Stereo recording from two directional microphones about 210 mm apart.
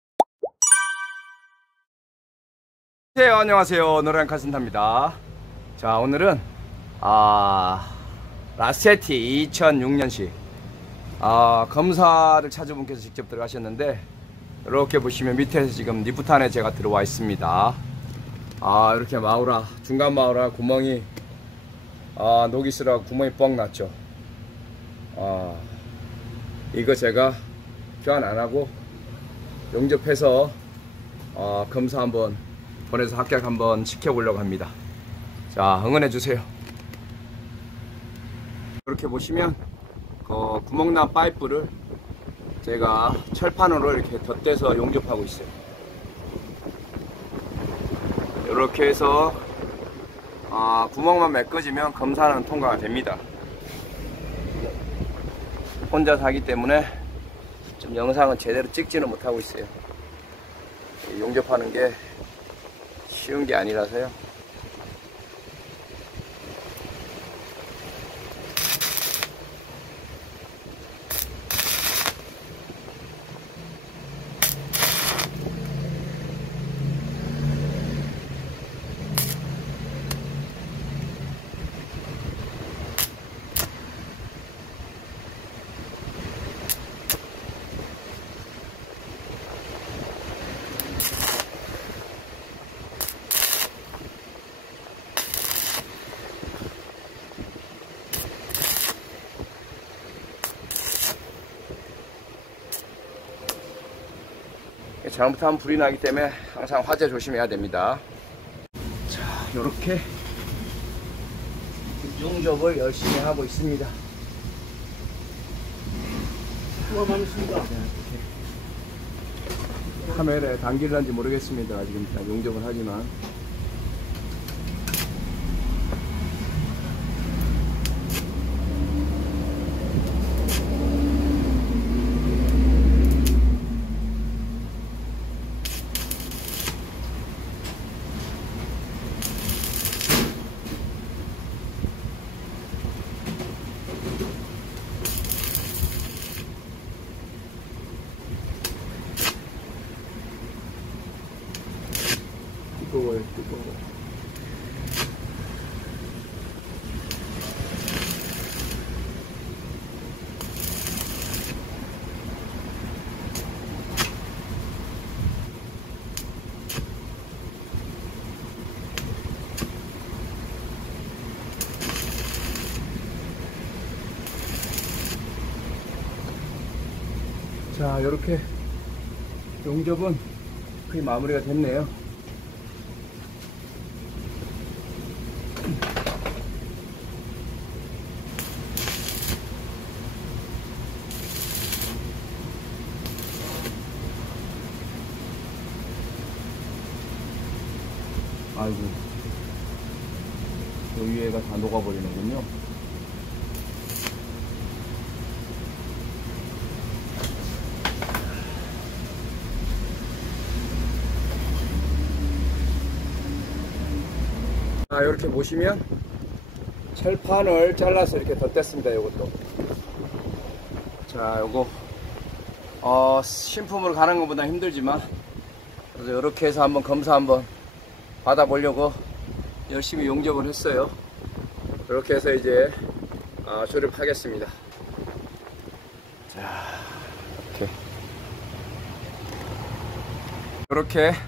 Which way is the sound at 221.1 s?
20° left (ahead or behind).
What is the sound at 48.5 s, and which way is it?
Speech, 5° left (ahead or behind).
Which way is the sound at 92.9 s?
10° right (ahead or behind).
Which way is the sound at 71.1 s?
5° right (ahead or behind).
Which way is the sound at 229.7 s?
25° left (ahead or behind).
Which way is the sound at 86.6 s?
10° right (ahead or behind).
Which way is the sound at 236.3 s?
5° left (ahead or behind).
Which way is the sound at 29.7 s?
15° left (ahead or behind).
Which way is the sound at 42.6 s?
15° left (ahead or behind).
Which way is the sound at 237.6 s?
20° right (ahead or behind).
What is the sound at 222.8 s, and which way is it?
Speech, 15° left (ahead or behind).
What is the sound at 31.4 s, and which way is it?
Speech, 10° left (ahead or behind).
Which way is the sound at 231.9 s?
15° left (ahead or behind).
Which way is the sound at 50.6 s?
10° left (ahead or behind).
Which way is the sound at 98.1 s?
10° right (ahead or behind).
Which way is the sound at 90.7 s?
10° right (ahead or behind).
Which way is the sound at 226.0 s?
15° left (ahead or behind).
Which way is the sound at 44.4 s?
25° left (ahead or behind).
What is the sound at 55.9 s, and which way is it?
Speech, 10° right (ahead or behind).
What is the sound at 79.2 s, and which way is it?
Vehicle, 10° right (ahead or behind).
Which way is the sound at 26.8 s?
15° left (ahead or behind).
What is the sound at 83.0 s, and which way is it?
Vehicle, 10° right (ahead or behind).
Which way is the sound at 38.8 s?
15° left (ahead or behind).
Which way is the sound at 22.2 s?
15° left (ahead or behind).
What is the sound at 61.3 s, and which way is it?
Speech, 15° right (ahead or behind).